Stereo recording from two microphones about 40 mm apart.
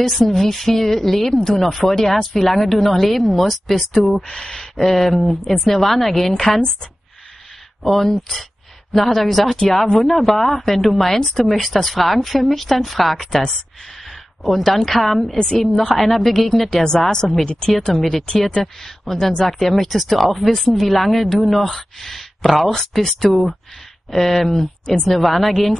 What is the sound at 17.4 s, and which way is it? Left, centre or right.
Speech, centre.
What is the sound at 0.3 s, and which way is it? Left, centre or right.
A woman's voice, centre.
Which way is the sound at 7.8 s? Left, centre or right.
Centre.